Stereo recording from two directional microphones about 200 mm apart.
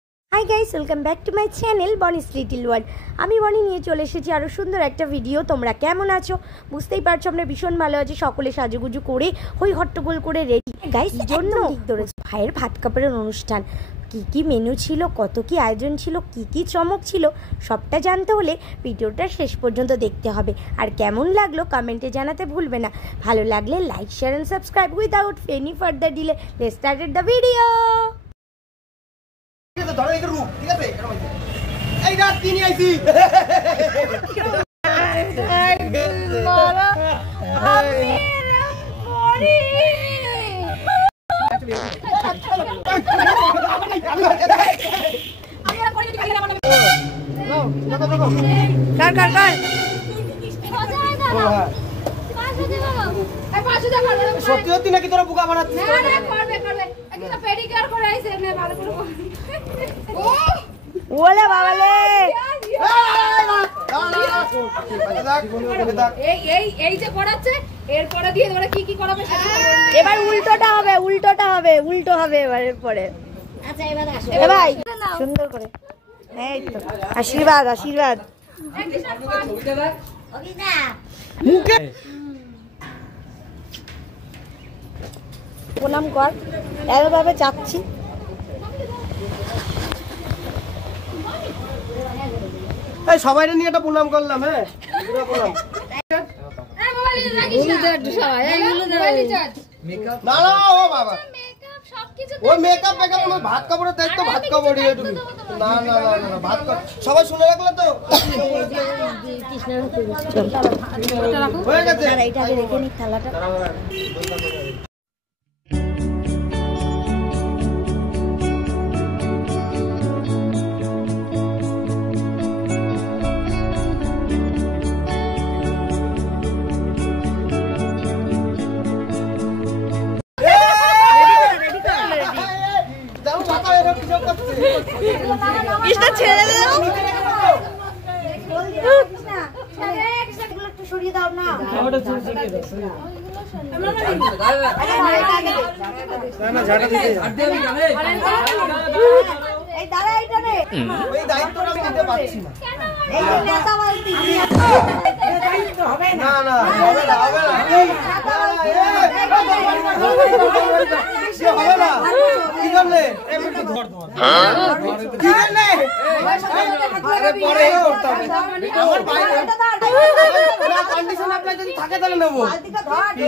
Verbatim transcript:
High guys welcome back to my channel बनिस little world. আমি বনি নিয়ে চলে এসেছি আরও সুন্দর একটা ভিডিও। তোমরা কেমন আছো? বুঝতেই পারছো আমরা ভীষণ ভালো আছি, সকলে সাজুগুজু করে হই হট্টগোল করে রেডি গাইস জন্য ঠিক ধরেছে ভাইয়ের ভাত কাপড়ের অনুষ্ঠান। কি কি মেনু ছিল, কত কি আয়োজন ছিল, কি কি চমক ছিল, সবটা জানতে হলে ভিডিওটা শেষ পর্যন্ত দেখতে হবে। আর কেমন লাগলো কমেন্টে জানাতে ভুলবে না। ভালো লাগলে like share and subscribe without any further delay. Let's start the video. ধরো এই রূপ ঠিক আছে, এই রাত তিনি আইছি কার কার কার সত্যি সত্যি নাকি তোরা বুকা বানাচ্ছিস? না না করবে করবে একটা পেডিকিউর করে আইছে না ভালো করে ও ওলে বাবালে এই এই এই যে করাচ্ছে এর পরে দিয়ে তোমরা কি কি করাবে সেটা বলবে। এবার উল্টোটা হবে, উল্টোটা হবে, উল্টো হবে এবারে পরে। আচ্ছা এবার আসো এ ভাই সুন্দর করে। এই তো আশীর্বাদ আশীর্বাদ ওগিদা মুখে প্রণাম কর। এভাবে চাচ্ছি এই সবাই নিয়ে একটা প্রণাম করলাম। হ্যাঁ পুরো প্রণাম এই মোবাইল রাখিস না একটু সবাই এইগুলো মোবাইল চার্জ মেকআপ না না ও বাবা মেকআপ সবকিছু ও মেকআপ মেকআপ ওই ভাত কাপড়ের দায়িত্ব ভাত কাপড়ই এটু না না না না ভাত কাপড় সবাই শুনে রাখলে তো কৃষ্ণ এটা রাখো হয়ে গেছে। আর এইটা আগে রেখে নি থালাটা। কৃষ্ণ ছেড়ে দাও একটু সরিয়ে দাও না এই দাঁড়া এইটা নে ওই দায়িত্বটা আমি নিতে পারছি না। এই নেতা বলতি দায়িত্ব হবে না না হবে না হবে না সে হবে না কি করলে এমনি ধর ধর কি করলে আরে পরে করতে হবে আমার ভাই কন্ডিশন আপনাদের থাকে তাহলে নেব।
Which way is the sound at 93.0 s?
Centre (ahead or behind).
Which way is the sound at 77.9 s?
5° left (ahead or behind).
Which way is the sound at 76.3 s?
5° right (ahead or behind).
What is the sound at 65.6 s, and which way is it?
A woman's voice, 45° left (ahead or behind).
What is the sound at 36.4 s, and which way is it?
Yodeling, 25° left (ahead or behind).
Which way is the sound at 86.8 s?
20° left (ahead or behind).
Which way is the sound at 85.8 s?
20° left (ahead or behind).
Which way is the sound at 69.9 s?
5° left (ahead or behind).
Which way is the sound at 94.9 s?
5° right (ahead or behind).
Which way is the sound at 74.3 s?
15° left (ahead or behind).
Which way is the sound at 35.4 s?
40° left (ahead or behind).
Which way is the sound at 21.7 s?
10° right (ahead or behind).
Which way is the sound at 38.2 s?
40° left (ahead or behind).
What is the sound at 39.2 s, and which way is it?
Yodeling, 40° left (ahead or behind).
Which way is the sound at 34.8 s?
35° left (ahead or behind).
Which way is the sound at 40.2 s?
10° left (ahead or behind).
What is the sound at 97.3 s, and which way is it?
A woman's voice, 50° left (ahead or behind).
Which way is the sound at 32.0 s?
5° right (ahead or behind).